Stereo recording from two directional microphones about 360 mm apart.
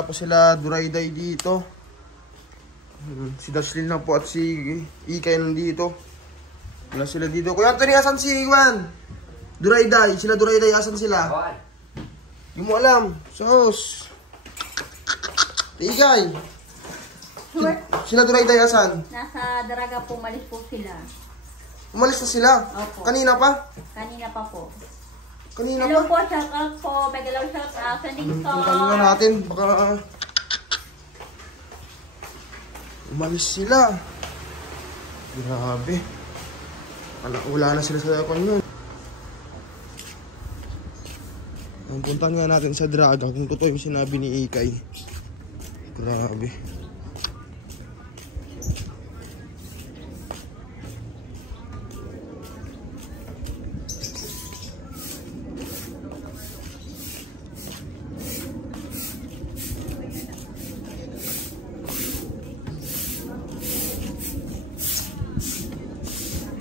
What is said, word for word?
po sila Durayday dito. Si Dashlyn lang po at si Ikay nandito. Wala sila dito. Kuya Anthony, asan si Iwan? Durayday. Sila Durayday, asan sila? Hindi mo alam. Sos. Ikay. Sure. Sila Durayday, asan? Nasa Daraga po, umalis po sila. Umalis na sila? Opo. Kanina pa? Kanina pa po. Kanina Hello pa? Hello po, shout out po. Megalaw shout out. Sending star. Punta nga natin. Baka... umalis sila. Grabe. Wala na sila sa kanya. Punta nga natin sa Daraga kung totoo yung sinabi ni Ikay. Grabe.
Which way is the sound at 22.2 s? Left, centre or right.
Centre.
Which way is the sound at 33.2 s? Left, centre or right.
Centre.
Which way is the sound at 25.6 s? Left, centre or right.
Centre.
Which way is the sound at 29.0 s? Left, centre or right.
Centre.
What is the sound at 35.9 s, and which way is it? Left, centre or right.
Speech, centre.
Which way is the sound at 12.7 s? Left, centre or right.
Centre.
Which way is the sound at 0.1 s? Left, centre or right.
Centre.